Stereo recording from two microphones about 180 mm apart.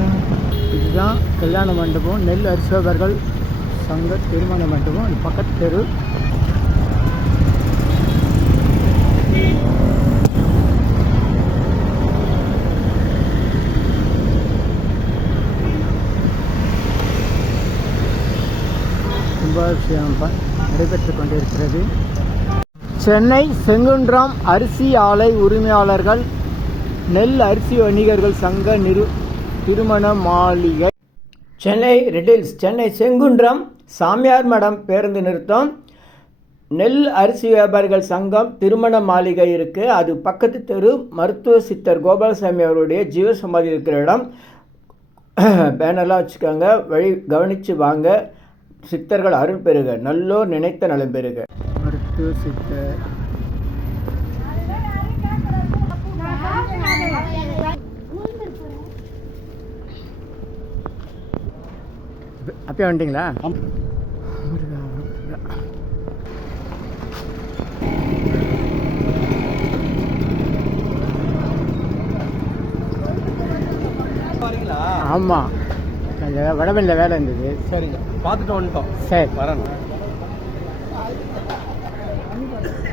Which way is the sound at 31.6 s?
Centre (ahead or behind).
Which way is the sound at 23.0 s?
25° left (ahead or behind).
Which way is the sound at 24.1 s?
10° left (ahead or behind).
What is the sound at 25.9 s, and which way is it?
Speech, 25° left (ahead or behind).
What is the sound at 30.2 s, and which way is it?
Speech, 5° left (ahead or behind).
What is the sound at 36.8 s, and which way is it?
Speech, centre (ahead or behind).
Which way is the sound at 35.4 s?
Centre (ahead or behind).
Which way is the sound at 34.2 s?
20° left (ahead or behind).